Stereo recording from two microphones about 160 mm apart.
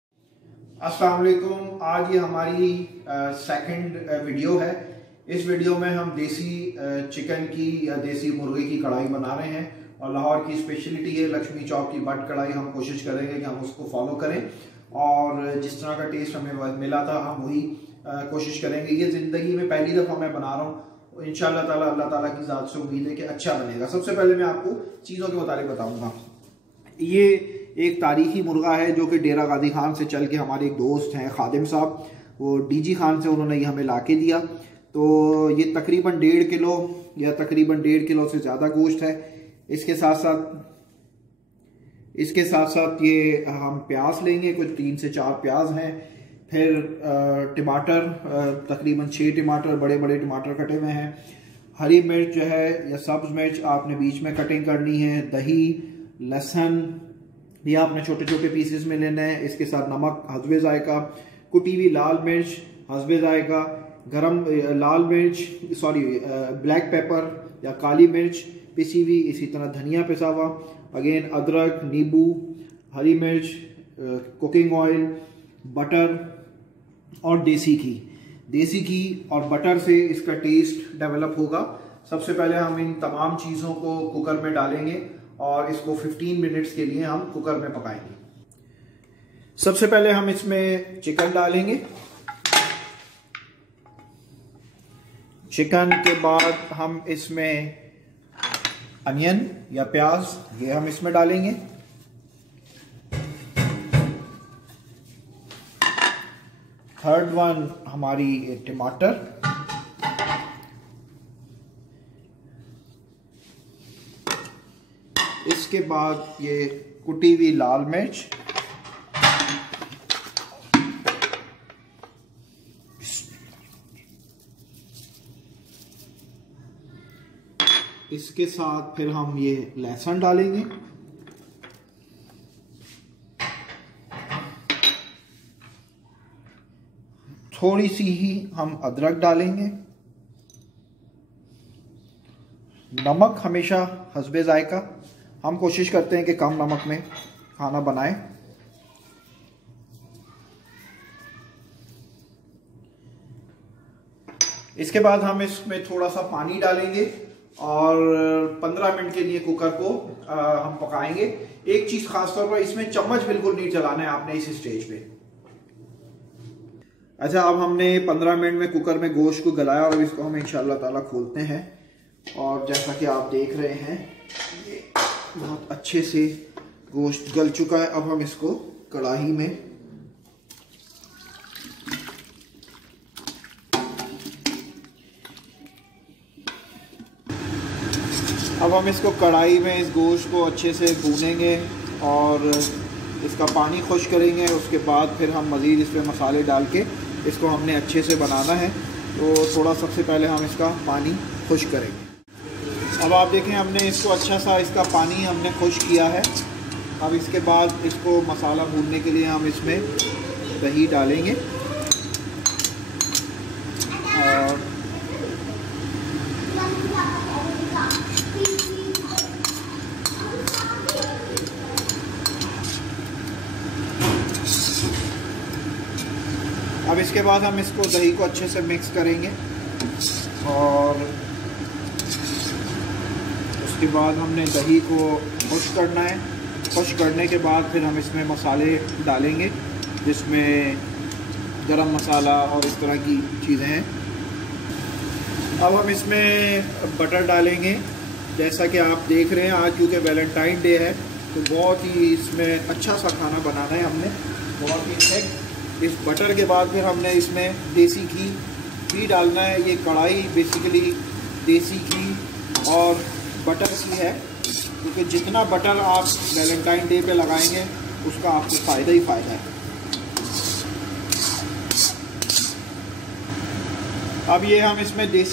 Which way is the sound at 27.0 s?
5° left (ahead or behind).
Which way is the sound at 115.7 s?
20° right (ahead or behind).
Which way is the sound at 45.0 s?
90° left.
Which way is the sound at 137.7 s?
10° left (ahead or behind).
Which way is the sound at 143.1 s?
10° left (ahead or behind).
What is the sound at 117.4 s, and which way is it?
A man's voice, 10° left (ahead or behind).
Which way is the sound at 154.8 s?
Centre (ahead or behind).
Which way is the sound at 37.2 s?
55° left (ahead or behind).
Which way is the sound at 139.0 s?
10° right (ahead or behind).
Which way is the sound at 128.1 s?
30° right (ahead or behind).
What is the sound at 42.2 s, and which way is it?
Speech, 85° left.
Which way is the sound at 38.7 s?
90° left.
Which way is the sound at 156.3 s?
20° left (ahead or behind).